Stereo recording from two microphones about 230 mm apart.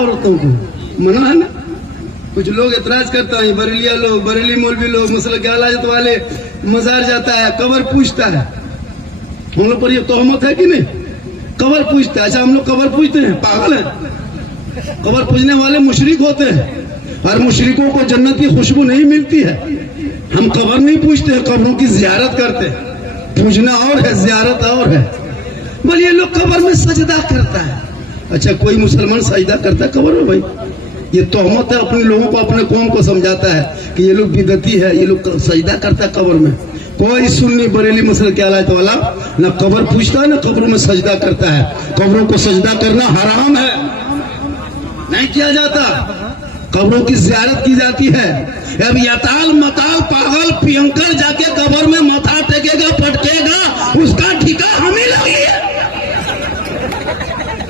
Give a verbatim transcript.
मना है ना। कुछ लोग एतराज करता है, बरेलिया लोग, बरेली मौलवी लोग, मसला के आलाजत वाले मजार जाता है, कबर पूछता है। हम लोग पर ये तोहमत है कि नहीं? कबर पूछता है। अच्छा हम लोग कबर पूछते हैं? पागल है। कबर पूछने वाले मुशरिक होते हैं और मुशरिकों को जन्नत की खुशबू नहीं मिलती है। हम कबर नहीं पूछते हैं, कब्रों की जियारत करते हैं। पूछना और है, जियारत और है। बोलिए लोग कबर में सजदा करता है। अच्छा कोई मुसलमान सजदा करता है कबर में? भाई ये तोहमत है। अपने लोगों को, अपने कौम को समझाता है कि ये लोग बिदती है, ये लोग सजदा करता है कबर में। कोई सुन्नी बरेली मसल के आलायत वाला न कबर पूछता है, न कब्रों में सजदा करता है। कब्रों को सजदा करना हराम है, नहीं किया जाता। कब्रों की जियारत की जाती है। अब यताल मताल पागल पियंकर जाके कबर में माथा टेकेगा, पटकेगा, उसका ठिका हम ही लगी है।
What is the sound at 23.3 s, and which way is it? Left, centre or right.
A man's voice, right.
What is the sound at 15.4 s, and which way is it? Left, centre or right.
A man's voice, right.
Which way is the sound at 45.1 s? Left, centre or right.
Right.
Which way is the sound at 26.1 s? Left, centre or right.
Right.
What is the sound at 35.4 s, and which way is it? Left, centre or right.
A man's voice, right.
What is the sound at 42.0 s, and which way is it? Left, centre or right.
A man's voice, right.